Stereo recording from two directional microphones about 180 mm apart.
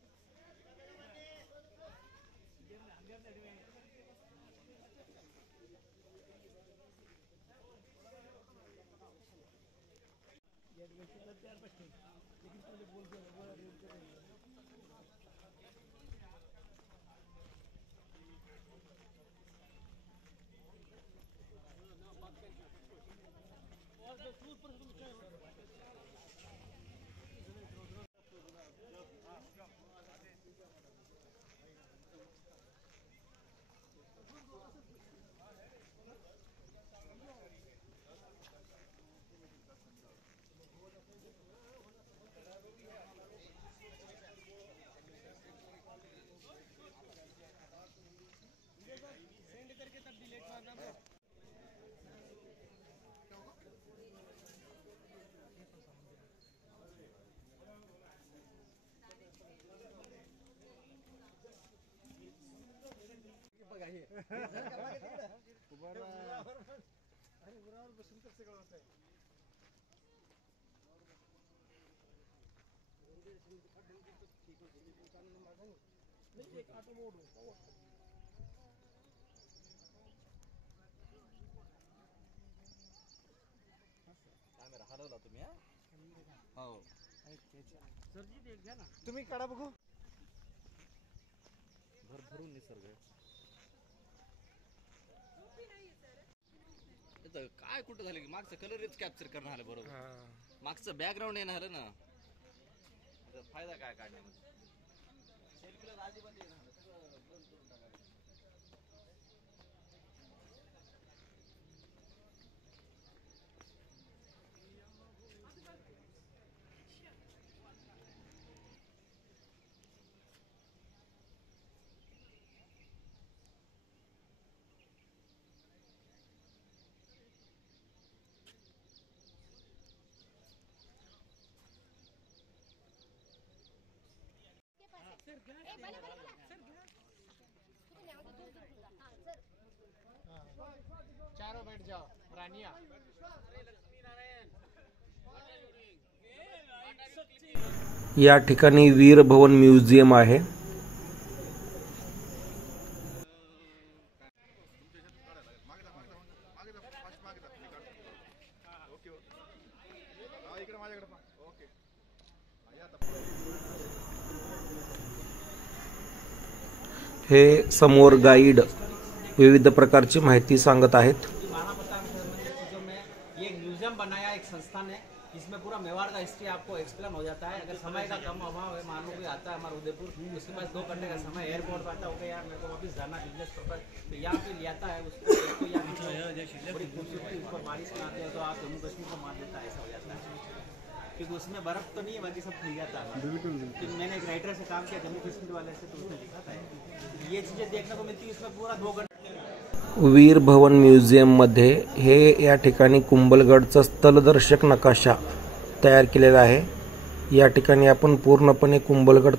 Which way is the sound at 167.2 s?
10° right (ahead or behind).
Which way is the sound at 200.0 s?
20° right (ahead or behind).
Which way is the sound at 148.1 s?
15° right (ahead or behind).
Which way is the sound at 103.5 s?
30° left (ahead or behind).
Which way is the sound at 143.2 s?
25° right (ahead or behind).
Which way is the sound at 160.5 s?
30° left (ahead or behind).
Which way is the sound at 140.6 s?
35° right (ahead or behind).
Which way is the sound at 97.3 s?
45° left (ahead or behind).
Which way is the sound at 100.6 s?
50° left (ahead or behind).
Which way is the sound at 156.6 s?
15° left (ahead or behind).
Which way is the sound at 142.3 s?
Centre (ahead or behind).